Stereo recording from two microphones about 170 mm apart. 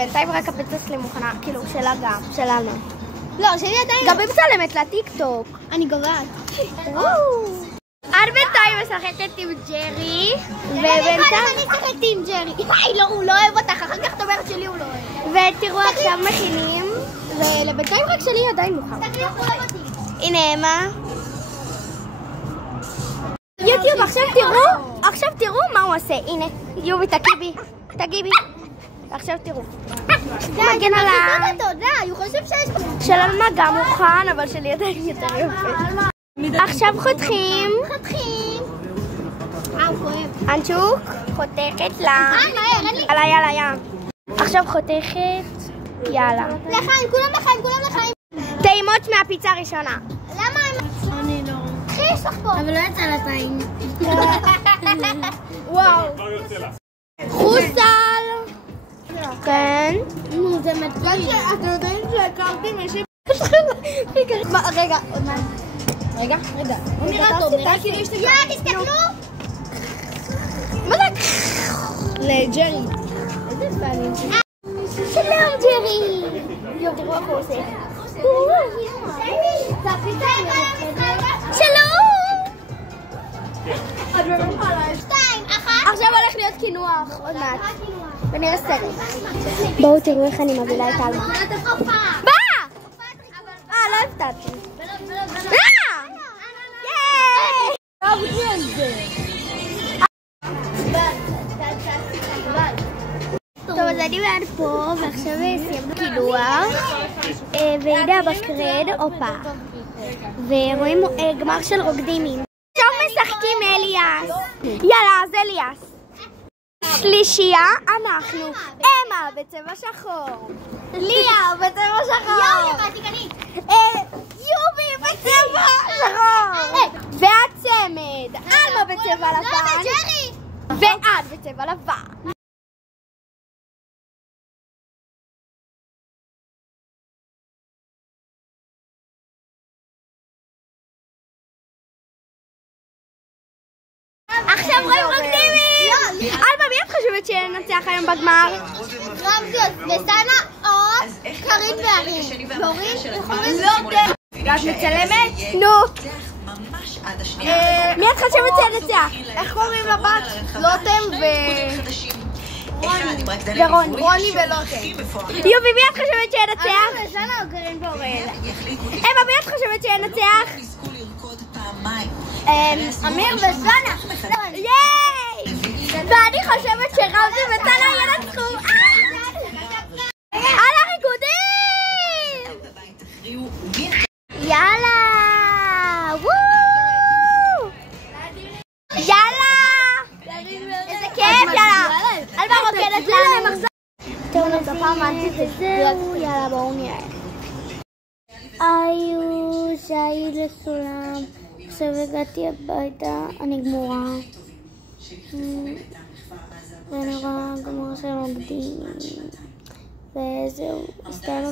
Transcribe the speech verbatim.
בינתיים רק הפצע שלי מוכנה, כאילו, שלה גם, שלנו. לא, שלי עדיין. גם מצלמת לטיקטוק. אני גובעת. את בינתיים משחקת עם ג'רי. ובינתיים אני משחקת עם ג'רי. הוא לא אוהב אותך, אחר כך את אומרת שלי הוא לא אוהב. ותראו עכשיו מכינים. ולבינתיים רק שלי עדיין מוכן. הנה אמה. יוטיוב, עכשיו תראו, עכשיו תראו מה הוא עושה. הנה, יובי, תגיבי, תגיבי. עכשיו תראו. מגן על ה... הוא חושב שיש... של אלמה גם מוכן, אבל שלי עדיין יותר יפה. עכשיו חותכים. חותכים. אה, הוא כואב. אנצ'וק חותכת לה. על היאללה, יאללה. עכשיו חותכת. יאללה. לחיים, כולם לחיים, כולם לחיים. טעימות מהפיצה הראשונה. למה הם... אני לא... אחי, יש לך פה. אבל לא יצא לה טעים. וואו. חוסל. כן. נו, זה מתחיל. אתם יודעים שהכרתי מישהי... רגע, עוד מה? רגע, רגע. הוא נראה טוב, נראה כאילו יש לי... יאללה, תסתכלו! מה זה? לג'רי. איזה פעמים. שלום, ג'רי. יואו, תראו איך הוא עושה. שלום! שתיים, אחת. עכשיו הולך להיות קינוח, עוד מעט. ונראה סרט. בואו תראו איך אני מובילה את אלמה. בא! אה, לא הפתעתי. טוב, אז אני מעט פה, ועכשיו סיימנו קינוח. והנה הבקרד, אופה. ורואים גמר של רוקדינים. עכשיו משחקים אליאס. יאללה, אז אליאס. שלישייה, אנחנו. אמה בצבע שחור. ליה בצבע שחור. יובי בצבע שחור. והצמד. אלמה בצבע לבן. ואת בצבע לבן. עכשיו רואים רוקדימים! אלמה, מי את חושבת שנצח היום בגמר? רמזיות וסנה או קרית וערים. ואורין? ואת מצלמת? נו! מי את חושבת שנצח? איך קוראים לבת? לוטם ו... ורוני. רוני ולוטם. יובי, מי את חושבת שנצח? וסנה או קרית ואורין? אמה, מי את חושבת שנצח? אמיר וסנה. ייי! ואני חושבת שרמזי וסנה ינצחו. על הריקודים! יאללה! וואו! יאללה! איזה כיף, יאללה! על מה רוקדת לנו? טוב, נצפה מעטית וזהו, יאללה, בואו נראה. איו, שהיית לסולם. עכשיו הגעתי הביתה, אני גמורה. זה נראה גמורה של רוקדים. וזהו, הסתיים.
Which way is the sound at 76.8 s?
30° left (ahead or behind).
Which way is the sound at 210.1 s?
10° left (ahead or behind).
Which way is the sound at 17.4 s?
25° right (ahead or behind).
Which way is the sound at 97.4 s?
20° left (ahead or behind).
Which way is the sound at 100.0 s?
5° right (ahead or behind).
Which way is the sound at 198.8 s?
30° left (ahead or behind).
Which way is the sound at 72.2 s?
45° left (ahead or behind).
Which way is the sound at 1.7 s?
15° right (ahead or behind).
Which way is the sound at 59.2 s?
10° right (ahead or behind).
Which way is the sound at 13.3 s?
5° right (ahead or behind).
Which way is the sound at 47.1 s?
25° left (ahead or behind).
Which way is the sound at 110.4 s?
5° left (ahead or behind).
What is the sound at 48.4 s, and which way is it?
Music, 5° right (ahead or behind).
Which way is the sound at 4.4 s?
5° left (ahead or behind).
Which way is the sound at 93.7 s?
15° left (ahead or behind).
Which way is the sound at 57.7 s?
30° right (ahead or behind).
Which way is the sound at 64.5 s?
10° left (ahead or behind).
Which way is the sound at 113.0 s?
5° right (ahead or behind).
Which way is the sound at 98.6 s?
55° right (ahead or behind).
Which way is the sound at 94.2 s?
15° left (ahead or behind).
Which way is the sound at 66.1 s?
30° left (ahead or behind).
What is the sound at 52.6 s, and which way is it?
A woman's voice, 5° left (ahead or behind).